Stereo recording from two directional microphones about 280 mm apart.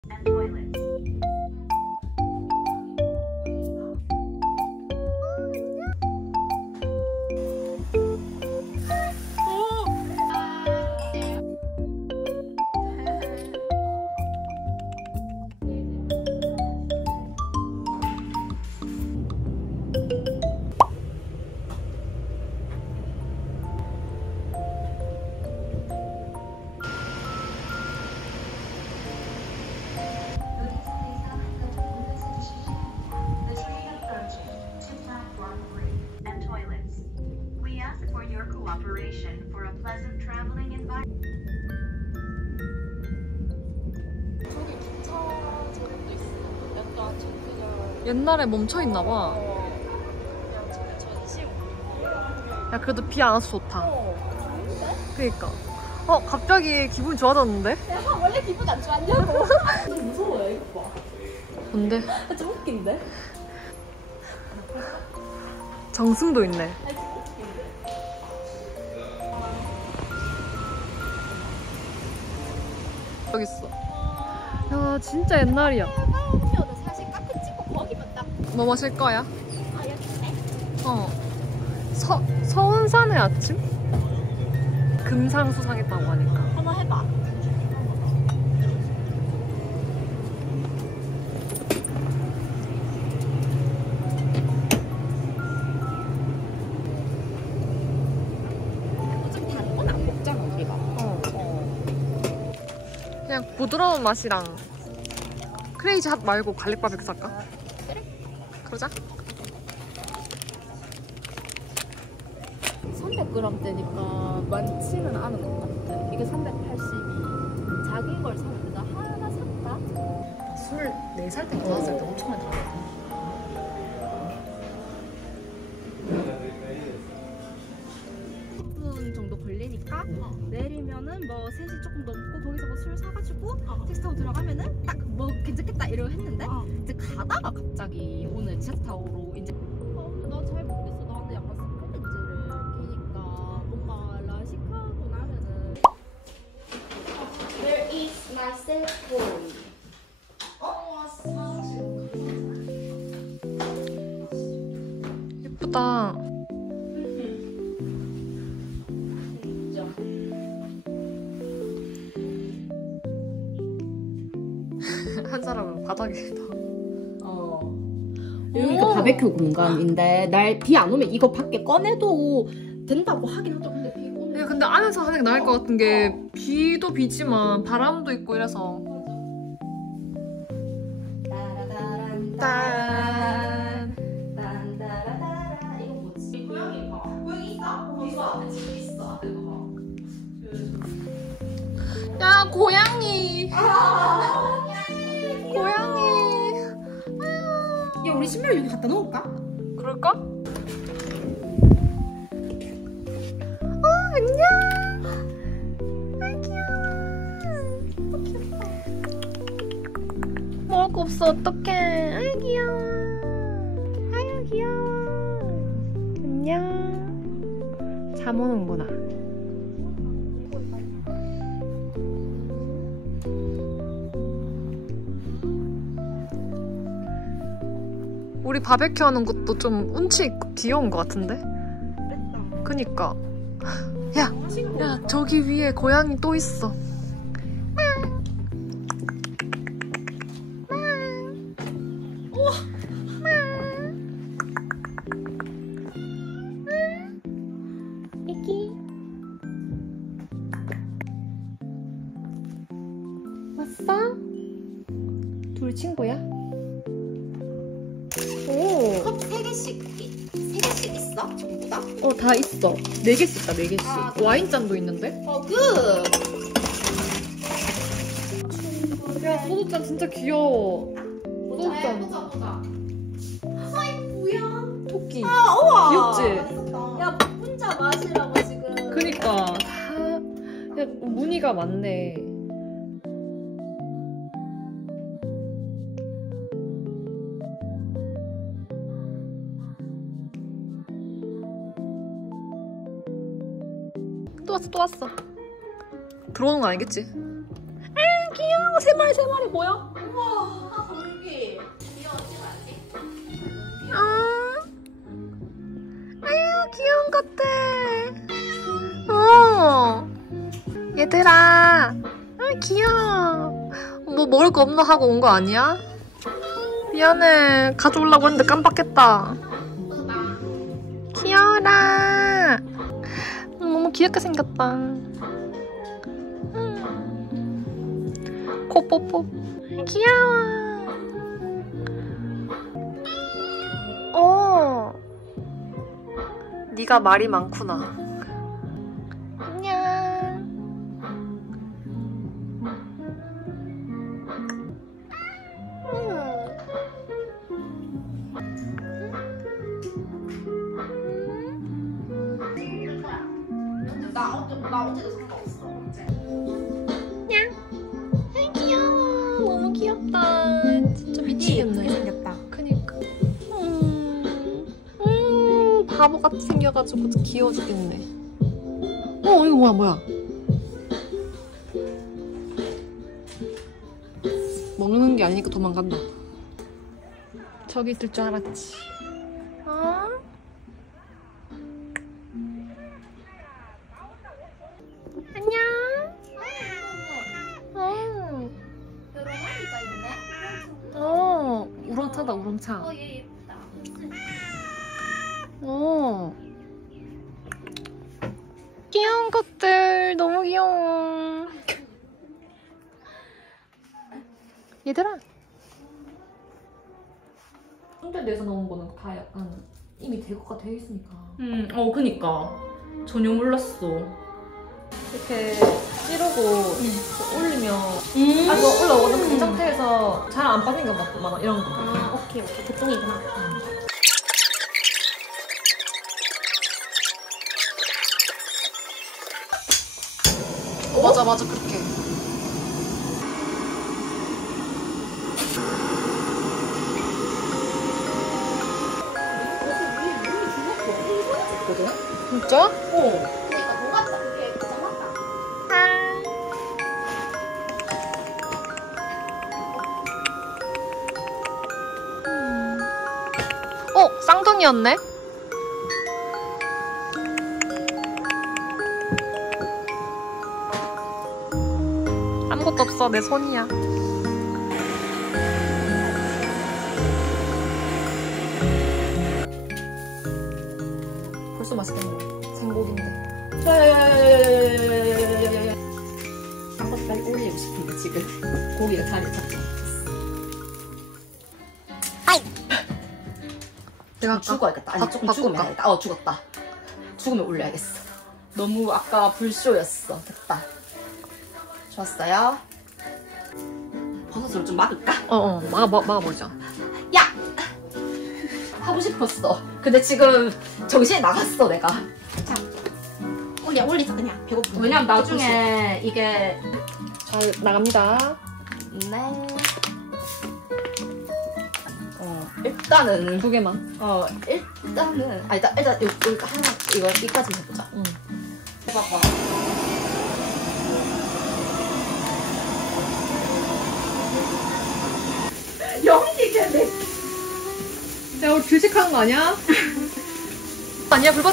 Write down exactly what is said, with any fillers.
and toilet. Cooperation for a pleasant traveling environment. 저기 기차 저것도 있어. 약간 전투절. 옛날에 멈춰 있나 봐. 어. 그냥 저기 전시 야 그래도 비 안 와서 좋다. 어. 좋은데? 그니까. 어 갑자기 기분 좋아졌는데? 야 원래 기분 안 좋았냐고. 좀 무서워요 이거 봐. 뭔데? 아, 좀 웃긴데? 정승도 있네. 여기 있어. 야 진짜 옛날이야. 사실 카페 찍고 거기만 딱. 뭐 마실 거야? 아 여기네. 어. 서 서운산의 아침? 금상수상했다고 하니까. 한번 해봐. 좀 단 건 안 먹잖아 우리가. 어. 그냥 부드러운 맛이랑 크레이지 핫 말고 갈릭 바베큐 살까? 아, 그래? 그러자. 삼백 그램대니까 많지는 않은 것 같아. 이게 삼백팔십이. 작은 걸 사는데 나 하나 샀다. 술 네 살 때 다섯 살 때 엄청 많이 들었거든. 정도 걸리니까 어. 내리면은 뭐 세 시 조금 넘고 거기서 뭐 술 사가지고 어. 택시 타고 들어가면은 딱 뭐 괜찮겠다 이러고 했는데 어. 이제 가다가 갑자기 오늘 지하철타워로 이제 어, 나 잘 모르겠어. 나 근데 약간 스포렌즈를 끼니까 뭔가 라식하고 나면은 There is my cell phone. 어? 예쁘다. 한 사람은 바닥에다. 어. 여기가 바베큐 공간인데 날 비 안 오면 이거 밖에 꺼내도 된다고 하긴 하더라고. 근데 비 오면. 야, 근데 안에서 하는 게 나을 어. 것 같은 게 어. 비도 비지만 바람도 있고 이래서. 딴. 딴따라따라. 이거 뭐지? 이 고양이 봐. 고양이 있어? 어, 있어. 안에 집에 있어. 이거 봐. 야 고양이. 아. 고양이. 야 우리 신발 여기 갖다 놓을까? 그럴까? 어 안녕. 아 귀여워. 어, 귀엽다. 먹을 거 없어 어떡해. 아이 귀여워. 아유 귀여워. 안녕. 잠 오는구나. 우리 바베큐 하는 것도 좀 운치 있고 귀여운 것 같은데? 그니까. 야! 야, 저기 위에 고양이 또 있어. 애기. 왔어? 둘 친구야? 오. 컵 세 개씩, 세 개씩 있어? 전부 다? 어, 다 있어. 네 개씩 있다, 네 개씩. 아, 와인잔도 있는데? 어, 굿! 야, 소주잔 진짜 귀여워. 소주잔. 보자, 보자. 아이, 뭐야? 토끼. 아, 우와! 귀엽지? 야, 혼자 마시라고 지금. 그니까. 무늬가 많네. 또 왔어 또 왔어. 들어오는 거 아니겠지? 아 귀여워. 세 마리 세 마리 뭐야? 우와 하나 더 여기. 귀여워지 않지? 아 아유 귀여운 것들. 어 얘들아 아 귀여워. 뭐 먹을 거 없나 하고 온 거 아니야? 미안해 가져오려고 했는데 깜빡했다. 귀여워라. 너무 귀엽게 생겼다. 음. 코 뽀뽀. 귀여워. 어. 네가 말이 많구나. 안녕. 나 어제 나 어제도 상관없어. 냥. 아 귀여워. 너무 귀엽다. 진짜 미치겠네. 생겼다. 그니까. 음, 음 바보같이 생겨가지고 귀여워 죽겠네. 어 이거 뭐야 뭐야? 먹는 게 아니니까 도망간다. 저기 있을 줄 알았지. 어? 안녕. 어. 로마니가 있네. 어. 우렁차다 우렁차. 어, 얘 예쁘다. 어. 귀여운 것들 너무 귀여워. 얘들아. 홍대에서 나온 거는 다 약간 이미 대거가 되어 있으니까. 음, 어, 그니까 전혀 몰랐어. 이렇게 찌르고 음. 올리면 음 아, 뭐 올라오는 그 상태에서 잘 안 빠진 거 막 이런 거. 아, 오케이 오케이 개똥이구나. 음. 어? 맞아 맞아 그렇게. 진짜? 어. 그러니까 녹았다. 그게 정확다. 음. 어, 쌍둥이였네. 아무것도 없어. 내 손이야. 벌써 맛있겠네. 생고기인데. 야야야야야야야야야야야야야야야야야야야야야야야야야야야야야야야야야야야야야야야야야야야야야야야야야야야야야야야야야야야야야야야야야야야야야야야야야야야야야야야야야야야야야야야야야야야야야야야야야야야야야야야야야야야야야야야야야야야야야야야야야야야야야야야야야야야야야야야야야야야야야야야야야야야야야야야야야야야야야야야야야야야야야야야야야야야야야야야야야야야야야야야야야야야야야야야야야야야야야야야야야야야야야야야야야야야야야야야야야야야야야야야야야 내가 죽어야겠다. 아니 조금 죽으면 해야겠다. 어 죽었다. 죽으면 올려야겠어. 너무 아까 불쇼였어. 됐다. 좋았어요. 버섯을 좀 막을까? 어어 막아 막아보자. 야! 하고 싶었어. 근데 지금 정신이 나갔어 내가. 자 올려 올리자 그냥. 배고프면. 왜냐면 나중에 이게 잘 나갑니다. 네. 어 일단은 두 개만. 어 일단은 아 일단 일단 이거, 이거 하나 이거 이까지 해보자. 응. 봐봐. 연기겠네. 야 우리 질식하는 거 아니야? 아니야 불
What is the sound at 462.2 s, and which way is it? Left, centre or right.
Speech, centre.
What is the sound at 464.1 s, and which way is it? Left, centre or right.
Music, centre.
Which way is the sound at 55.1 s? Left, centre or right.
Centre.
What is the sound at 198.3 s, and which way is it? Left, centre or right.
Speech, left.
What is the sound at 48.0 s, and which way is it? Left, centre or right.
Speech, centre.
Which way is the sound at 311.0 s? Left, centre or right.
Centre.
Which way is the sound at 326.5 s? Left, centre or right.
Centre.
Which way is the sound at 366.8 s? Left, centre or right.
Right.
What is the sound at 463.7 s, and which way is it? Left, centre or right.
Speech, centre.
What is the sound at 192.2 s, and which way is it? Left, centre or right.
Child singing, centre.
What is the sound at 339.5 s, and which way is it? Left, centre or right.
Music, centre.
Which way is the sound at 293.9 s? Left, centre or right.
Centre.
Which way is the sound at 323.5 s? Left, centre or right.
Centre.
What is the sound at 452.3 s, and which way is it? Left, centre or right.
Music, centre.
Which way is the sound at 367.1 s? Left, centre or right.
Centre.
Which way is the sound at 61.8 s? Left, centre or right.
Centre.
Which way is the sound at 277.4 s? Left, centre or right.
Centre.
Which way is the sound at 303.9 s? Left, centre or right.
Centre.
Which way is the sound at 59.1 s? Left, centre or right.
Centre.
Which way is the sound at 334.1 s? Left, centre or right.
Centre.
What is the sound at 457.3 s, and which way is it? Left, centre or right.
Music, centre.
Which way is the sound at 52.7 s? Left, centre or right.
Centre.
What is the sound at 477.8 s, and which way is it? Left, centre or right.
Music, centre.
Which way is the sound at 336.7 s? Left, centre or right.
Centre.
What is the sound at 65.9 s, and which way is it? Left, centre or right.
Speech, centre.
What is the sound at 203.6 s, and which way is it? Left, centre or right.
Music, centre.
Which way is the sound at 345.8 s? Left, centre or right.
Centre.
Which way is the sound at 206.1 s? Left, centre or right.
Centre.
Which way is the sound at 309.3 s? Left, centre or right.
Centre.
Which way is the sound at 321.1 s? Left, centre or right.
Centre.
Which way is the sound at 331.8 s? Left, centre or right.
Centre.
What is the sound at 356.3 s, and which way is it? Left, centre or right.
Music, centre.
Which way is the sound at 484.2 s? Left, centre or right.
Centre.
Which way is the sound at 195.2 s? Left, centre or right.
Centre.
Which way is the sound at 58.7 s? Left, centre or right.
Centre.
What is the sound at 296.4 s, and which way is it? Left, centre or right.
Speech, centre.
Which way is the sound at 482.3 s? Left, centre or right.
Centre.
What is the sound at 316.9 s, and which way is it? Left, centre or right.
Speech, centre.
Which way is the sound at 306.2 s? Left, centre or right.
Centre.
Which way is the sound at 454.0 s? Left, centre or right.
Centre.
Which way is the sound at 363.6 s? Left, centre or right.
Right.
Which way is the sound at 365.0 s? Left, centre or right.
Centre.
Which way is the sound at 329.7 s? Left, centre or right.
Centre.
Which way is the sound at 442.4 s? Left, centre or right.
Centre.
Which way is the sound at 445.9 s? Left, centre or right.
Centre.